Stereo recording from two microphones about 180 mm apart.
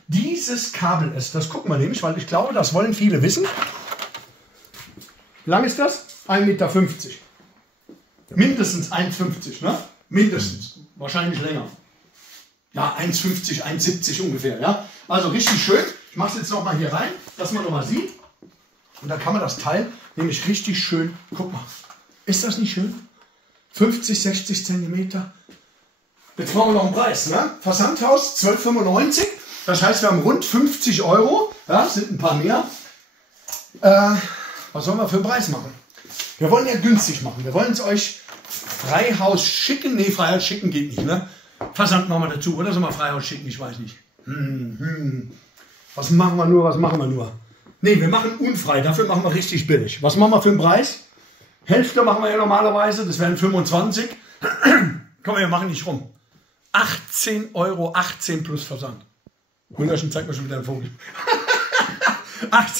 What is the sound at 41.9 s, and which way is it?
Speech, 5° left (ahead or behind).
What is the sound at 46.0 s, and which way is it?
Speech, 5° right (ahead or behind).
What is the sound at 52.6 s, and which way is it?
Speech, 5° left (ahead or behind).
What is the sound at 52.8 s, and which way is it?
Speech, 5° right (ahead or behind).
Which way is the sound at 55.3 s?
5° right (ahead or behind).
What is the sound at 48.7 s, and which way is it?
Speech, 65° left (ahead or behind).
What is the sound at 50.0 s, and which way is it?
Speech, 40° left (ahead or behind).